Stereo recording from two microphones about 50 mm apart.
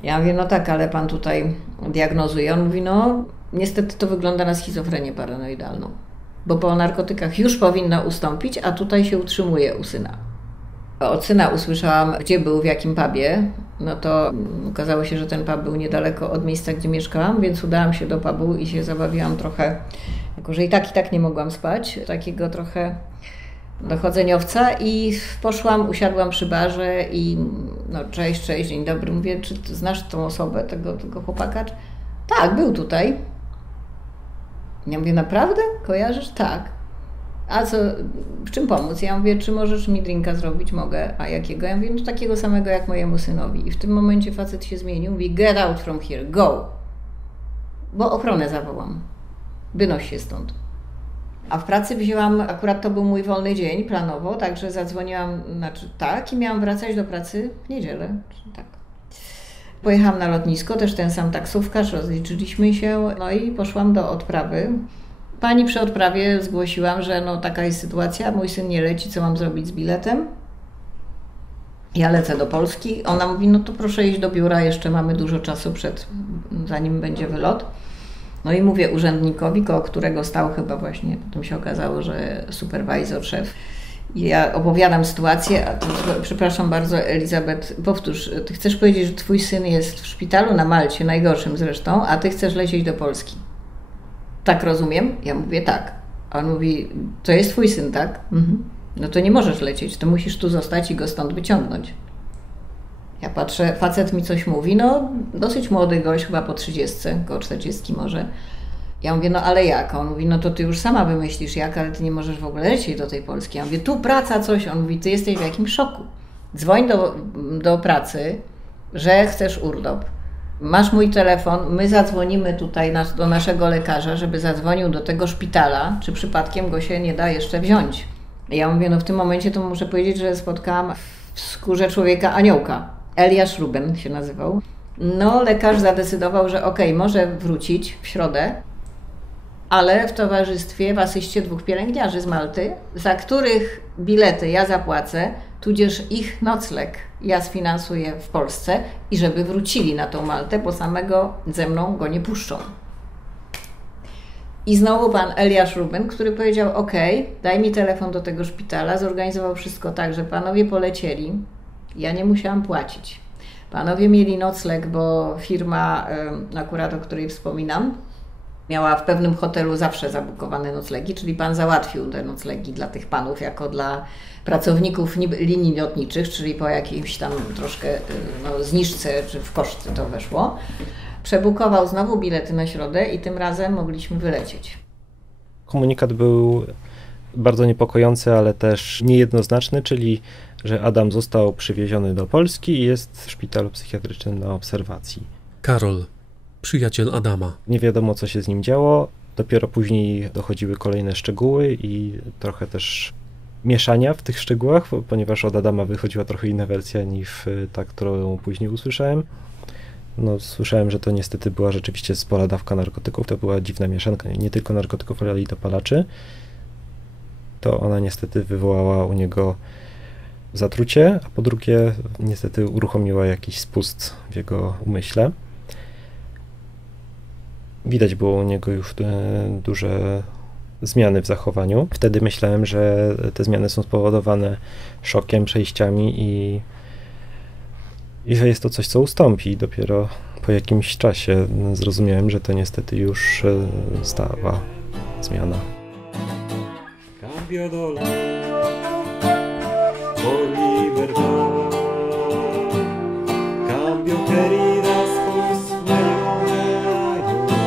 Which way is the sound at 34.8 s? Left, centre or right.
Centre.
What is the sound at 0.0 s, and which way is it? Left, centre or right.
Speech, centre.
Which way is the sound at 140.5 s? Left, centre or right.
Centre.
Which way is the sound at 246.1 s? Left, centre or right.
Centre.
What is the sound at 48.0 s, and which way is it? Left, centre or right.
A woman's voice, centre.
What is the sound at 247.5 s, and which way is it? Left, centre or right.
Speech, centre.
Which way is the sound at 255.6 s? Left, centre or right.
Centre.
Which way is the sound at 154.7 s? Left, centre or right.
Centre.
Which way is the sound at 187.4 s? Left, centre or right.
Centre.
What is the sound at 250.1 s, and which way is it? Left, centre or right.
Flute, centre.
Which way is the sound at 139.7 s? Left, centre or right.
Centre.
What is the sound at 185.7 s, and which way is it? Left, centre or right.
Speech, centre.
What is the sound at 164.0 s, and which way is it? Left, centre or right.
Speech, centre.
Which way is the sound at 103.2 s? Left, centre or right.
Centre.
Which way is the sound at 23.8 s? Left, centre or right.
Centre.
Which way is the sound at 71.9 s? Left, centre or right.
Centre.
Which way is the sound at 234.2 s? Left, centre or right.
Centre.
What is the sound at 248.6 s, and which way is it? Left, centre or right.
Music, centre.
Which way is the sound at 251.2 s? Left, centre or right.
Centre.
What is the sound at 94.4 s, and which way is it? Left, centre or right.
Speech, centre.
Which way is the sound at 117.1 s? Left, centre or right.
Centre.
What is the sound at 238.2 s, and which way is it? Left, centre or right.
Speech, centre.